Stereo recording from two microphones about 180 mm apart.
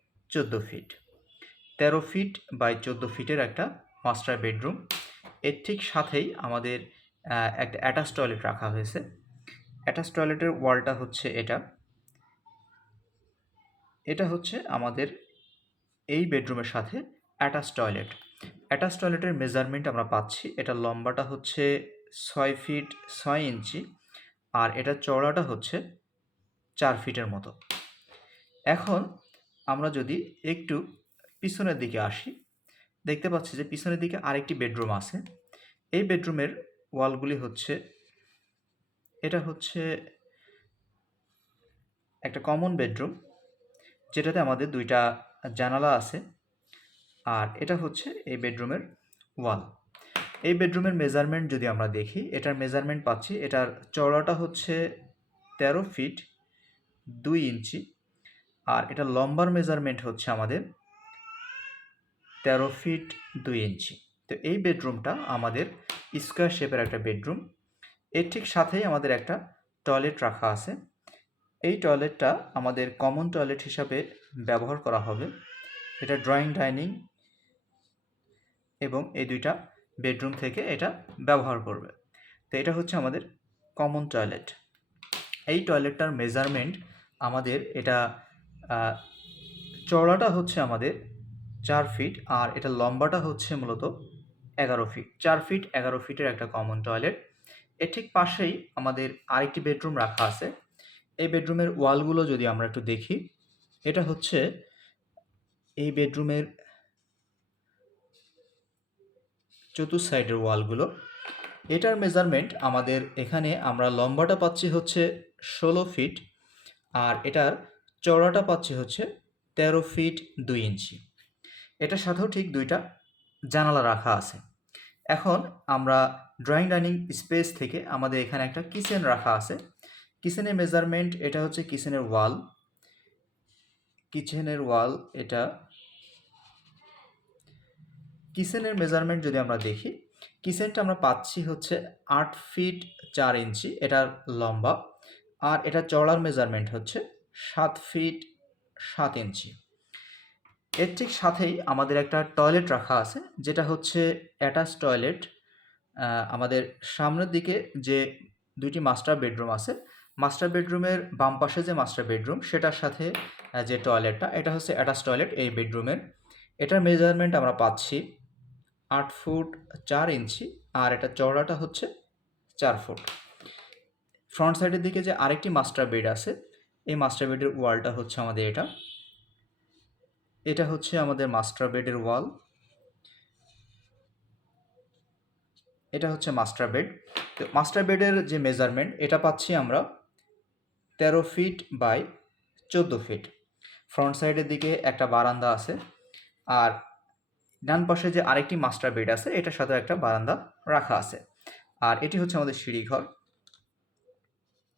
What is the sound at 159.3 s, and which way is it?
Speech, 25° left (ahead or behind).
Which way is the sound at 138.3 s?
20° left (ahead or behind).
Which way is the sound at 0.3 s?
10° left (ahead or behind).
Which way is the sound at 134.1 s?
25° left (ahead or behind).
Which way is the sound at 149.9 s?
20° left (ahead or behind).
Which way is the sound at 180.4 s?
25° left (ahead or behind).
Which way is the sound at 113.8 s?
30° left (ahead or behind).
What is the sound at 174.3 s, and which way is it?
Speech, 30° left (ahead or behind).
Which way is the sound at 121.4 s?
20° left (ahead or behind).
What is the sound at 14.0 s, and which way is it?
Speech, 5° left (ahead or behind).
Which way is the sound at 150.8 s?
20° left (ahead or behind).